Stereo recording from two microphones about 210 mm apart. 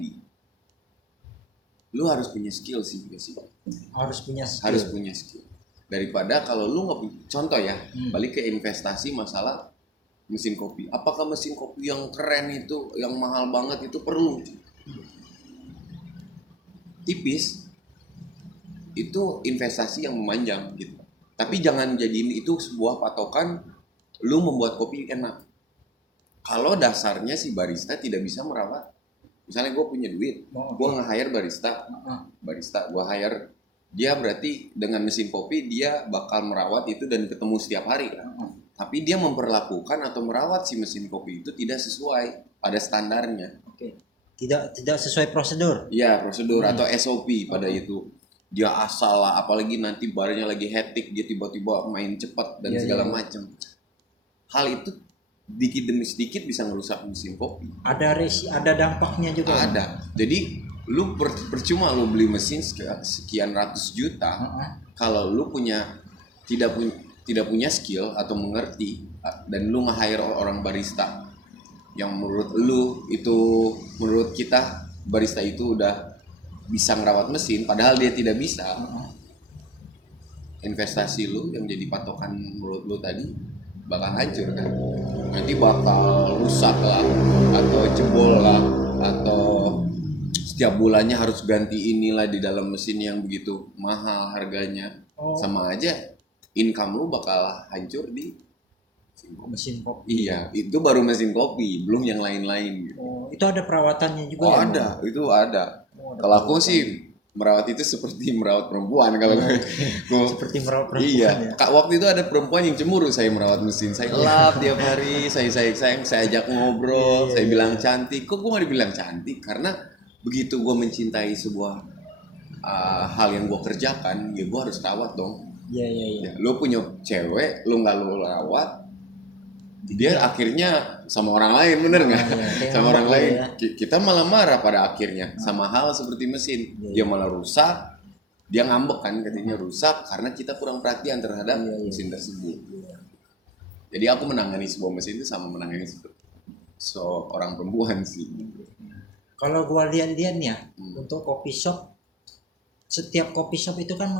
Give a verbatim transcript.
Lu harus punya skill sih biasanya. Harus punya skill. Harus punya skill. Daripada kalau lu nggak punya, contoh ya, hmm. balik ke investasi masalah mesin kopi. Apakah mesin kopi yang keren itu, yang mahal banget itu perlu? Tipis. Itu investasi yang memanjang gitu. Tapi jangan jadiin itu sebuah patokan lu membuat kopi enak. Kalau dasarnya si barista tidak bisa merawat. Misalnya gue punya duit, oh, gue nge-hire barista, barista gue hire, dia berarti dengan mesin kopi dia bakal merawat itu dan ketemu setiap hari kan. Uh-huh. Tapi dia memperlakukan atau merawat si mesin kopi itu tidak sesuai pada standarnya. Oke. Okay. Tidak tidak sesuai prosedur. Iya, prosedur hmm. atau S O P pada okay. itu. Dia asal lah, apalagi nanti barnya lagi hektik, dia tiba-tiba main cepat dan yeah, segala yeah. macam. Hal itu sedikit demi sedikit bisa ngerusak mesin kopi. Ada resi, ada dampaknya juga. Ada. Jadi lu per, percuma lu beli mesin sekian ratus juta, uh-huh. kalau lu punya tidak punya tidak punya skill atau mengerti dan lu nge-hire orang barista yang menurut lu itu menurut kita barista itu udah bisa ngerawat mesin, padahal dia tidak bisa. Uh-huh. Investasi lu yang jadi patokan menurut lu tadi bakal hancur kan, nanti bakal rusak lah atau jebol lah atau setiap bulannya harus ganti inilah di dalam mesin yang begitu mahal harganya. Oh. Sama aja income lu bakal hancur di mesin kopi. Iya, itu baru mesin kopi, belum yang lain-lain gitu. Oh, itu ada perawatannya juga. Oh, ya, ada, bang? Itu ada. Oh, ada kalau aku sih merawat itu seperti merawat perempuan kalau gue. Seperti merawat perempuan. Iya. Ya? Kak, waktu itu ada perempuan yang cemburu saya merawat mesin. Saya lap tiap hari, saya saya sayang, saya ajak ngobrol, yeah, saya yeah. bilang cantik. Kok gue nggak dibilang cantik? Karena begitu gue mencintai sebuah uh, hal yang gue kerjakan, ya gue harus rawat dong. Iya yeah, iya yeah, iya. Yeah. Lo punya cewek, lo nggak lo rawat, dia yeah. akhirnya sama orang lain, bener nggak? Oh, yeah. Sama orang lain, ya. Kita malah marah pada akhirnya. Oh. Sama hal seperti mesin, yeah. dia malah rusak, dia ngambek kan, katanya oh. rusak karena kita kurang perhatian terhadap yeah, yeah. mesin tersebut. Yeah. Jadi aku menangani sebuah mesin itu sama menangani seorang perempuan sih. Kalau gua lihat-lihat ya, hmm. untuk coffee shop, setiap coffee shop itu kan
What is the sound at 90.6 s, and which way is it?
Speech, 50° left (ahead or behind).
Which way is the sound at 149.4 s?
55° left (ahead or behind).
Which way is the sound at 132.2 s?
55° left (ahead or behind).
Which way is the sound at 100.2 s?
55° left (ahead or behind).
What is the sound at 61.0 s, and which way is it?
Speech, 50° left (ahead or behind).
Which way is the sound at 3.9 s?
55° left (ahead or behind).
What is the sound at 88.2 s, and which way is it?
Music, 55° left (ahead or behind).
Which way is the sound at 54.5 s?
45° left (ahead or behind).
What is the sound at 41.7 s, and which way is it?
Speech, 55° left (ahead or behind).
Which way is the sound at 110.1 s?
50° left (ahead or behind).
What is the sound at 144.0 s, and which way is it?
Speech, 45° left (ahead or behind).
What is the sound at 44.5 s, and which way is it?
Speech, 50° left (ahead or behind).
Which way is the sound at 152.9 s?
55° left (ahead or behind).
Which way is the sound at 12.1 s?
50° left (ahead or behind).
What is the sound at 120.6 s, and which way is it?
A man's voice, 45° left (ahead or behind).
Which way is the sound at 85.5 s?
50° left (ahead or behind).